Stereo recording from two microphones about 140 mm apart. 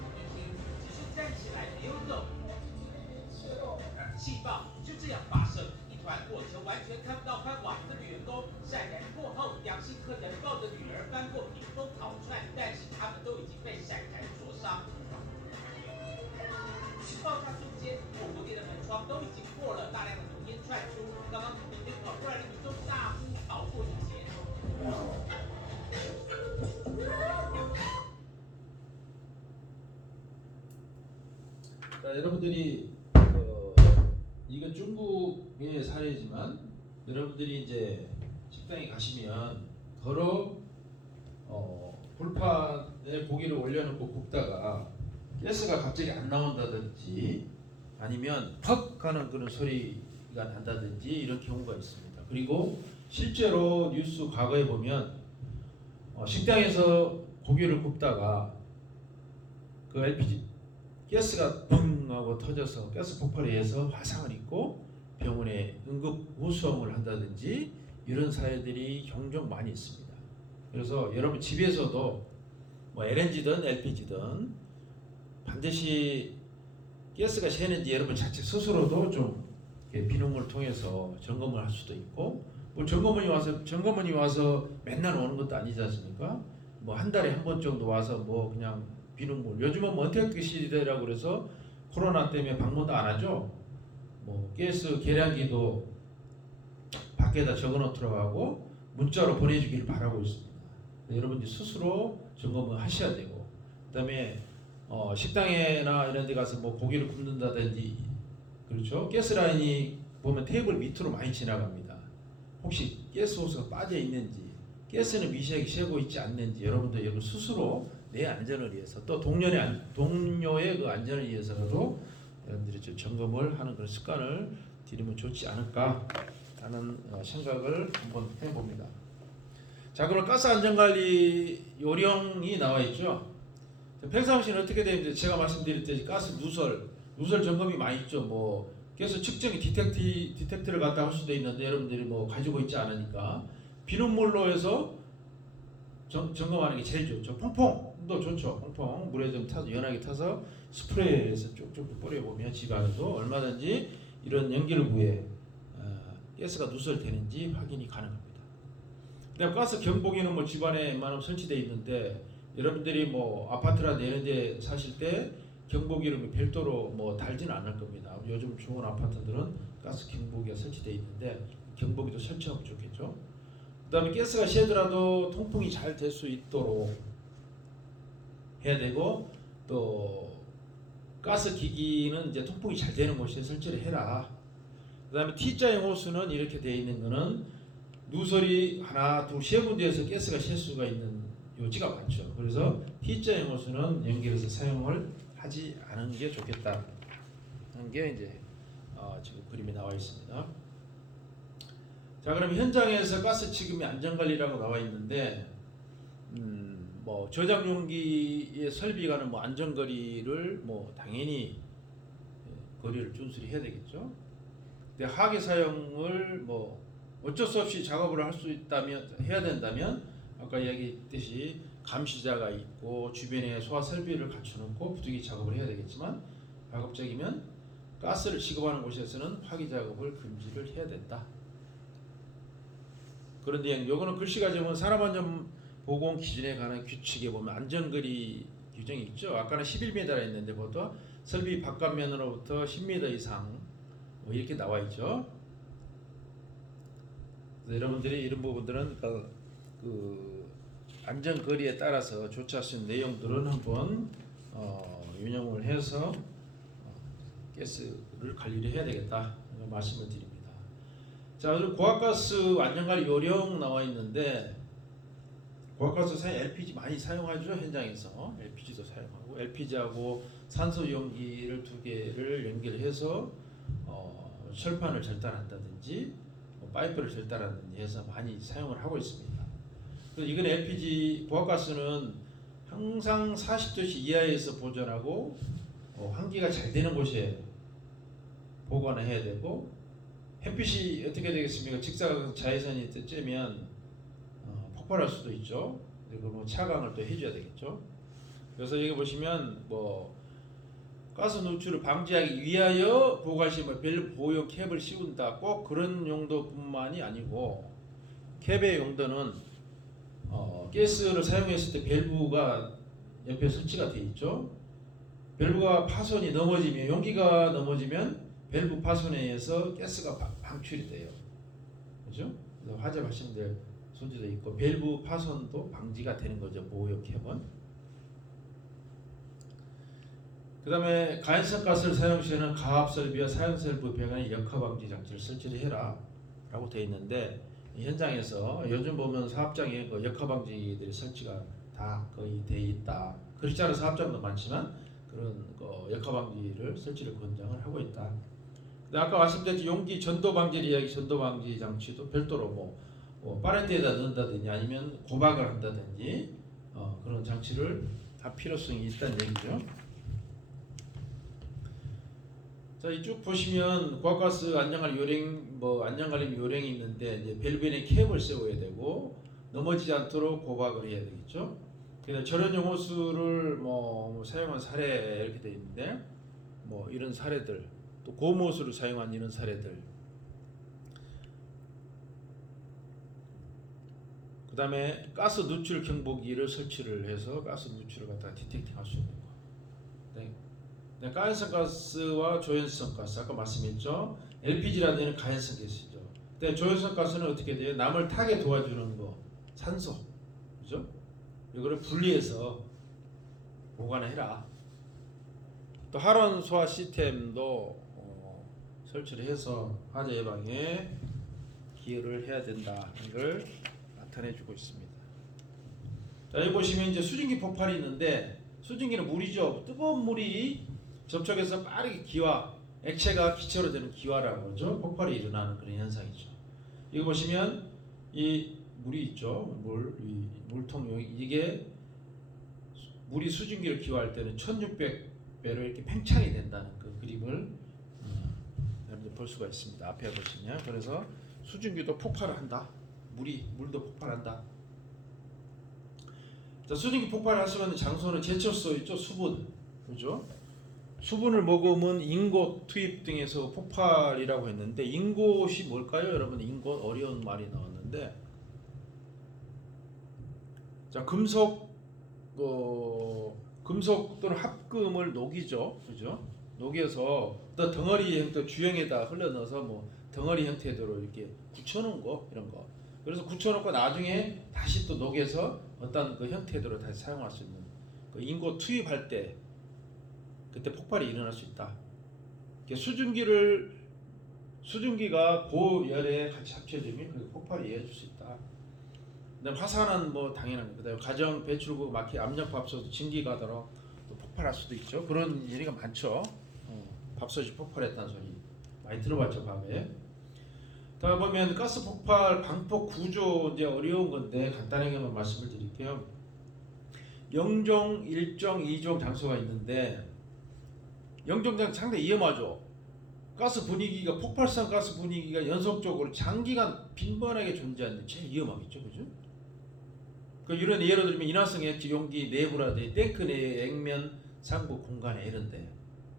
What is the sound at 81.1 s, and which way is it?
A man's voice, 70° right (ahead or behind).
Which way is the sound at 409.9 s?
40° right (ahead or behind).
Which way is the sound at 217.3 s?
75° right (ahead or behind).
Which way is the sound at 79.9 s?
90° right.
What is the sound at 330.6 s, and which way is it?
A man's voice, 65° right (ahead or behind).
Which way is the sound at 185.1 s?
45° right (ahead or behind).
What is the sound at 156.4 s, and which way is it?
A man's voice, 55° right (ahead or behind).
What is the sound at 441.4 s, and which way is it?
A man's voice, 70° right (ahead or behind).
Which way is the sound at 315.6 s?
65° right (ahead or behind).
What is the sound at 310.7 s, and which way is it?
A man's voice, 60° right (ahead or behind).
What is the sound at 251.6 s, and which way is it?
Speech, 75° right (ahead or behind).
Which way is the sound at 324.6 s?
65° right (ahead or behind).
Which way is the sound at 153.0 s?
60° right (ahead or behind).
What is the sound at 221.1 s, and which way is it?
A man's voice, 60° right (ahead or behind).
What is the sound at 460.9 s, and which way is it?
A man's voice, 45° right (ahead or behind).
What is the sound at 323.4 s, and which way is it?
A man's voice, 65° right (ahead or behind).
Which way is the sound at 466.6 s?
75° right (ahead or behind).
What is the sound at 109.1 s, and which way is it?
A man's voice, 65° right (ahead or behind).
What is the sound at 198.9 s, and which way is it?
Speech, 50° right (ahead or behind).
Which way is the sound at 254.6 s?
75° right (ahead or behind).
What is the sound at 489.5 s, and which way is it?
A man's voice, 55° right (ahead or behind).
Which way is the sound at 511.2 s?
65° right (ahead or behind).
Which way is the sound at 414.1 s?
90° right.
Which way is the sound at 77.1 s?
55° right (ahead or behind).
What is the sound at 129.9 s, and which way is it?
A man's voice, 65° right (ahead or behind).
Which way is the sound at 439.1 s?
65° right (ahead or behind).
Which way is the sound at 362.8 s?
60° right (ahead or behind).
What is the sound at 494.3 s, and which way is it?
Speech, 80° right.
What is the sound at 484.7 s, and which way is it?
A man's voice, 55° right (ahead or behind).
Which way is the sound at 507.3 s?
70° right (ahead or behind).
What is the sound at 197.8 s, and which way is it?
A man's voice, 90° right.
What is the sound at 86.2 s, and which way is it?
A man's voice, 65° right (ahead or behind).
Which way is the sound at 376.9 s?
65° right (ahead or behind).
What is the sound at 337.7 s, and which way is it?
A man's voice, 65° right (ahead or behind).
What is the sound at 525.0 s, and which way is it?
A man's voice, 60° right (ahead or behind).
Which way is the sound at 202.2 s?
55° right (ahead or behind).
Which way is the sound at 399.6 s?
45° right (ahead or behind).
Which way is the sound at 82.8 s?
75° right (ahead or behind).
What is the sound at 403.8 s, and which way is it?
Speech, 55° right (ahead or behind).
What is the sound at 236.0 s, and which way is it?
A man's voice, 90° right.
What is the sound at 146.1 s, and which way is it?
A man's voice, 60° right (ahead or behind).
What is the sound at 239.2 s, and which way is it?
A man's voice, 65° right (ahead or behind).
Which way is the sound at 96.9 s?
65° right (ahead or behind).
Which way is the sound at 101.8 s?
75° right (ahead or behind).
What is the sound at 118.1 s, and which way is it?
A man's voice, 70° right (ahead or behind).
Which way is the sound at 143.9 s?
60° right (ahead or behind).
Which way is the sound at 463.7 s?
65° right (ahead or behind).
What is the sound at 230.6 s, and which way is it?
A man's voice, 50° right (ahead or behind).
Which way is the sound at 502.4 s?
55° right (ahead or behind).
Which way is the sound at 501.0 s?
55° right (ahead or behind).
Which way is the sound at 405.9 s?
65° right (ahead or behind).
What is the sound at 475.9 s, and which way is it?
A man's voice, 60° right (ahead or behind).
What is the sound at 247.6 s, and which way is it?
A man's voice, 65° right (ahead or behind).